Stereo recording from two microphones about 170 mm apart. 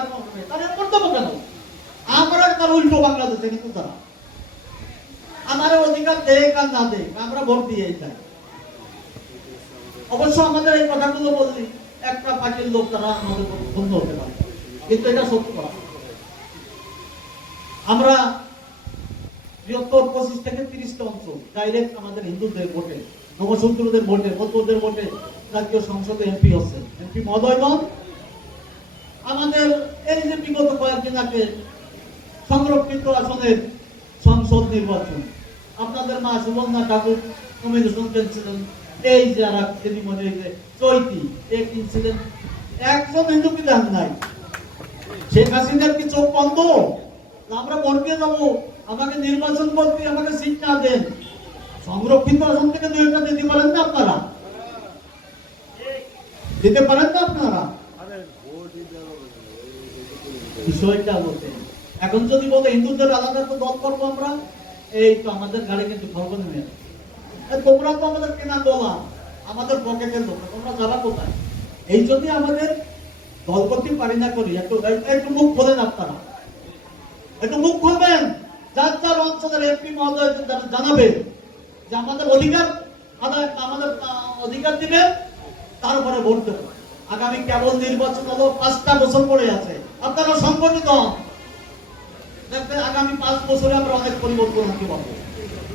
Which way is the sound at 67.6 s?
50° right (ahead or behind).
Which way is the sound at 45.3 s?
50° right (ahead or behind).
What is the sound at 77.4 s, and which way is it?
Speech, 50° right (ahead or behind).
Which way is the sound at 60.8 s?
50° right (ahead or behind).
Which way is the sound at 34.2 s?
50° right (ahead or behind).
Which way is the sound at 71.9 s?
50° right (ahead or behind).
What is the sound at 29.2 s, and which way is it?
A man's voice, 50° right (ahead or behind).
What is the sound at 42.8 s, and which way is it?
A man's voice, 50° right (ahead or behind).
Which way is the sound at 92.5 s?
50° right (ahead or behind).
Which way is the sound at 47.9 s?
50° right (ahead or behind).